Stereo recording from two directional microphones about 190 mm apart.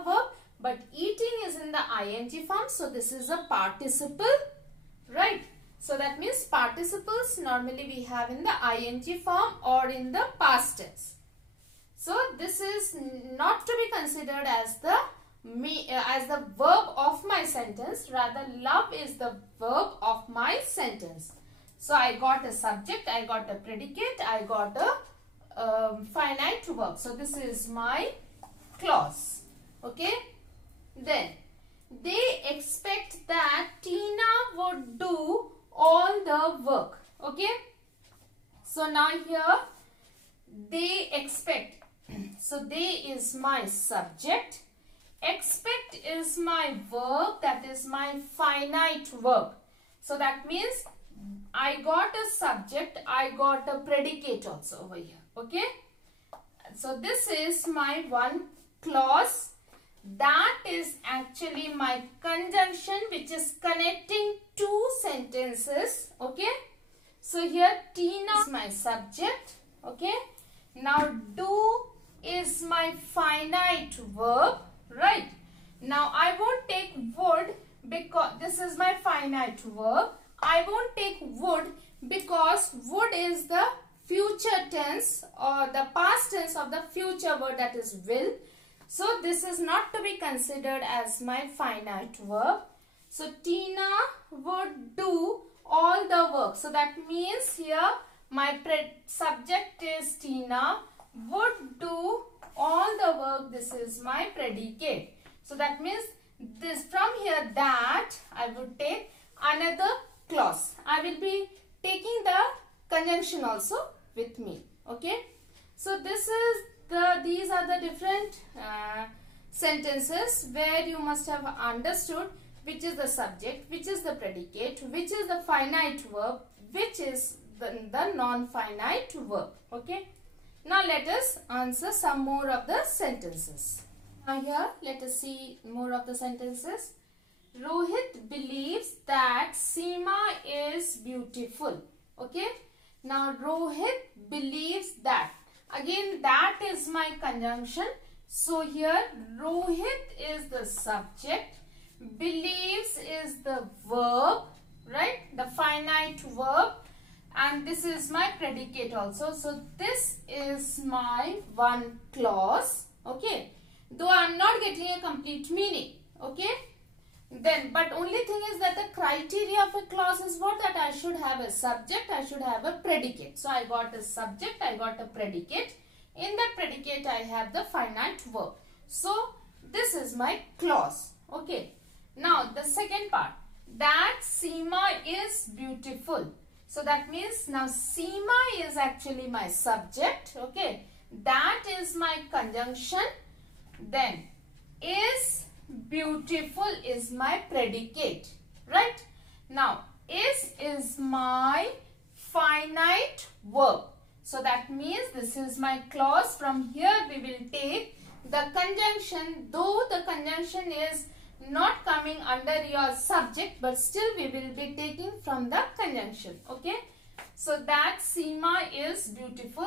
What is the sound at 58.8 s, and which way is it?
A woman's voice, 20° right (ahead or behind).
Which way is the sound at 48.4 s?
20° right (ahead or behind).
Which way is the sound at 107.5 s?
Centre (ahead or behind).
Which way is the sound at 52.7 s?
10° right (ahead or behind).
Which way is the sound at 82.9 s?
20° right (ahead or behind).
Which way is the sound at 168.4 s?
20° right (ahead or behind).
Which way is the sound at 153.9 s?
15° right (ahead or behind).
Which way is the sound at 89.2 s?
15° right (ahead or behind).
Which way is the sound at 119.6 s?
15° right (ahead or behind).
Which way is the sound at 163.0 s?
25° right (ahead or behind).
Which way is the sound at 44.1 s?
20° right (ahead or behind).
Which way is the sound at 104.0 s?
10° right (ahead or behind).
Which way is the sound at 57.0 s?
5° right (ahead or behind).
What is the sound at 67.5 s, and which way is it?
A woman's voice, 5° right (ahead or behind).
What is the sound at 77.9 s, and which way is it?
A woman's voice, 5° left (ahead or behind).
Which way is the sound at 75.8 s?
Centre (ahead or behind).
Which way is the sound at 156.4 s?
15° right (ahead or behind).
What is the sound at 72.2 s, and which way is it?
A woman's voice, centre (ahead or behind).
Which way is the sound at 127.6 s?
20° right (ahead or behind).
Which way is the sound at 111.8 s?
20° right (ahead or behind).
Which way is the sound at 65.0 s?
20° right (ahead or behind).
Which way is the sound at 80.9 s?
15° right (ahead or behind).